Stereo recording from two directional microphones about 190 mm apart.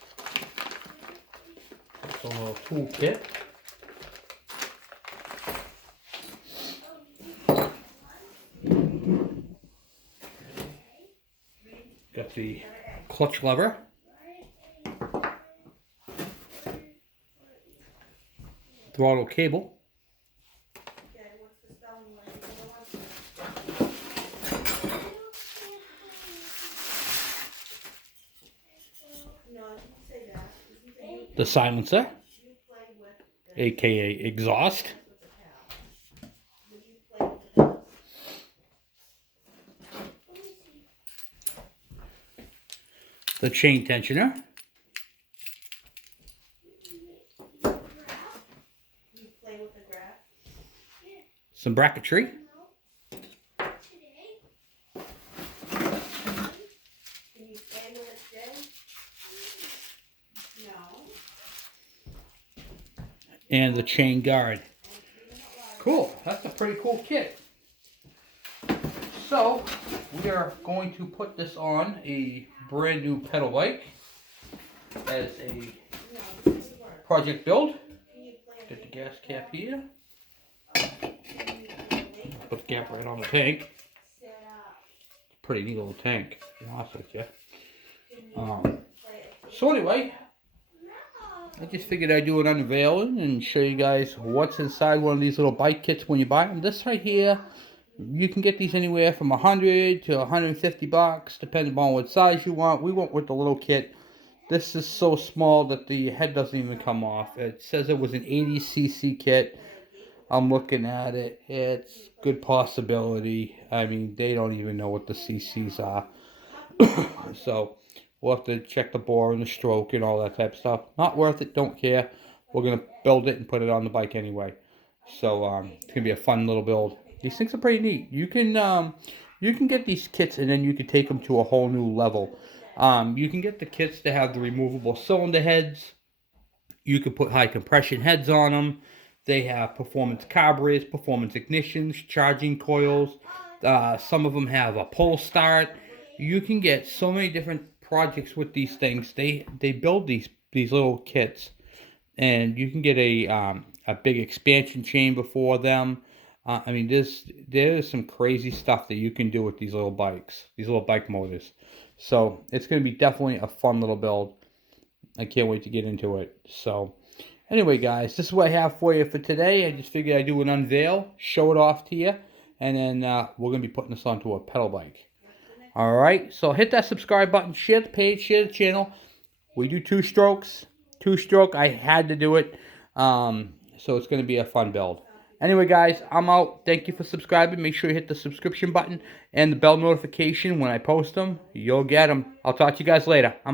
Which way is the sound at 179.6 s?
20° right (ahead or behind).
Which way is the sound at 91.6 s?
50° right (ahead or behind).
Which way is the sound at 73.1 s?
25° right (ahead or behind).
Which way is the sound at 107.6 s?
45° right (ahead or behind).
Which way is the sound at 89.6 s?
35° right (ahead or behind).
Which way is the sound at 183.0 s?
25° right (ahead or behind).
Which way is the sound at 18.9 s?
45° right (ahead or behind).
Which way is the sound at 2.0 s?
25° right (ahead or behind).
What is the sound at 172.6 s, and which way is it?
Speech, 30° right (ahead or behind).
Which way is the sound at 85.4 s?
30° right (ahead or behind).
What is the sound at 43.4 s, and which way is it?
Speech, 50° right (ahead or behind).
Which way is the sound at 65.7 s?
55° right (ahead or behind).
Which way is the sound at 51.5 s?
45° right (ahead or behind).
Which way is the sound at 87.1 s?
30° right (ahead or behind).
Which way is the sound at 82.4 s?
35° right (ahead or behind).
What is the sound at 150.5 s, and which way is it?
Speech, 35° right (ahead or behind).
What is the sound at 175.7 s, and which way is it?
Speech, 10° right (ahead or behind).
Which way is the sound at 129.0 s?
15° right (ahead or behind).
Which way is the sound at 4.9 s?
15° right (ahead or behind).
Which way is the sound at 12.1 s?
40° right (ahead or behind).